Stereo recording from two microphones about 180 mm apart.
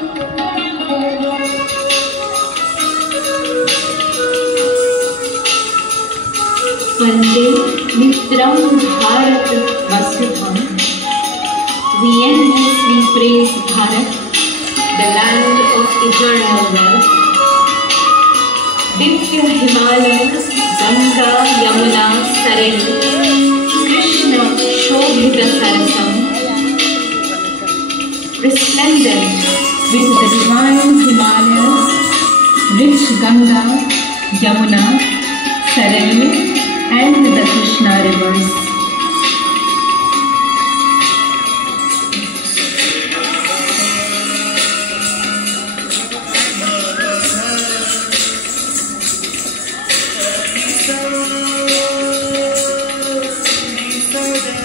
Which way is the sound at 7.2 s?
40° right (ahead or behind).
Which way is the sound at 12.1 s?
35° right (ahead or behind).